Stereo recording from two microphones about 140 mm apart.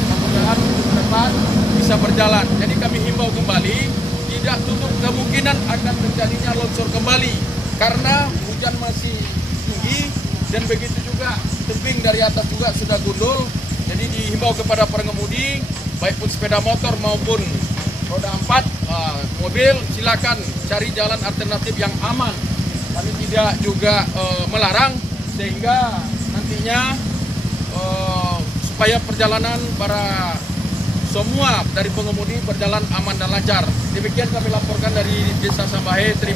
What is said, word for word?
Mudah-mudahan untuk ke depan bisa berjalan. Jadi kami himbau kembali, tidak tutup kemungkinan akan terjadinya longsor kembali karena hujan masih tinggi dan begitu juga tebing dari atas juga sudah gundul. Jadi dihimbau kepada pengemudi baik pun sepeda motor maupun roda empat uh, mobil, silakan cari jalan alternatif yang aman. Kami tidak juga uh, melarang sehingga nantinya uh, supaya perjalanan para semua dari pengemudi berjalan aman dan lancar. Demikian kami laporkan dari Desa Sambahe. Terima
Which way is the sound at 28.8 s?
5° left (ahead or behind).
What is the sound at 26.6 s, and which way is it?
Speech, 5° left (ahead or behind).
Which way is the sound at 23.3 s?
Centre (ahead or behind).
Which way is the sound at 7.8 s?
20° left (ahead or behind).